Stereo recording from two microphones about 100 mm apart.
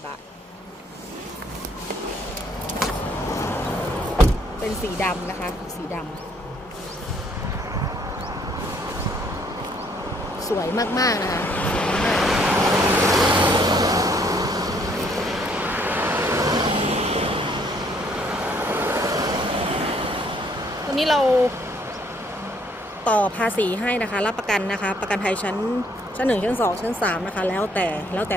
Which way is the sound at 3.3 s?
25° left (ahead or behind).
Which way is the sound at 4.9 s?
15° left (ahead or behind).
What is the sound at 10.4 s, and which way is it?
Speech, 35° left (ahead or behind).